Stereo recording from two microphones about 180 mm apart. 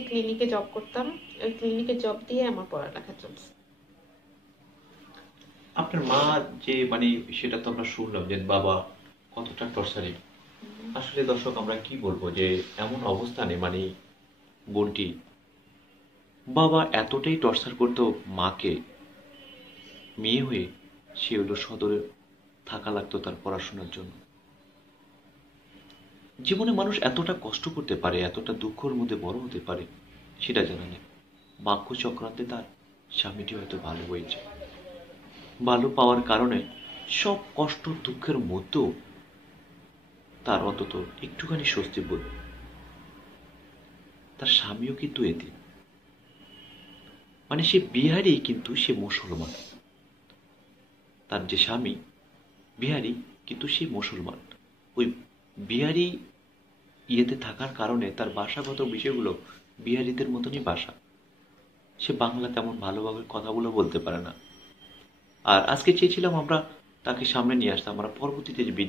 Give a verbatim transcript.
ক্লিনিকে জব করতাম, ওই ক্লিনিকে জব দিয়ে আমার পড়ালেখা চলছে। আপনার মা যে মানে সেটা তো আমরা শুনলাম যে বাবা কতটা টর্চারে, আসলে দর্শক আমরা কি বলবো যে এমন অবস্থানে মানে বোনটি বাবা এতটাই টর্চার করতো মাকে, মেয়ে হয়ে সে হলো সদরে থাকা লাগতো তার পড়াশোনার জন্য। জীবনে মানুষ এতটা কষ্ট করতে পারে, এতটা দুঃখের মধ্যে বড় হতে পারে সেটা জানা নেই। বাক্য চক্রান্তে তার স্বামীটি হয়তো ভালো হয়েছে, ভালো পাওয়ার কারণে সব কষ্ট দুঃখের মধ্যেও তার অন্তত একটুখানি স্বস্তি বোধ। তার স্বামীও কিন্তু এতিম, মানে সে বিহারি কিন্তু সে মুসলমান। তার যে স্বামী বিহারি কিন্তু সে মুসলমান। ওই বিহারি ইয়েতে থাকার কারণে তার ভাষাগত বিষয়গুলো বিহারিদের মতনই ভাষা, সে বাংলা তেমন ভালোভাবে কথাগুলো বলতে পারে না। আর আজকে চেয়েছিলাম আমরা তাকে সামনে নিয়ে আসতাম, আমরা পরবর্তীতে যে ভিডিও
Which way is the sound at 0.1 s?
10° left (ahead or behind).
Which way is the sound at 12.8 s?
10° right (ahead or behind).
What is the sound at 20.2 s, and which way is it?
A woman's voice, 5° left (ahead or behind).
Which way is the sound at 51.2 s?
10° left (ahead or behind).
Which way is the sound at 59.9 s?
10° left (ahead or behind).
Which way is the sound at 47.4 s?
5° left (ahead or behind).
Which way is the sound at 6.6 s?
45° right (ahead or behind).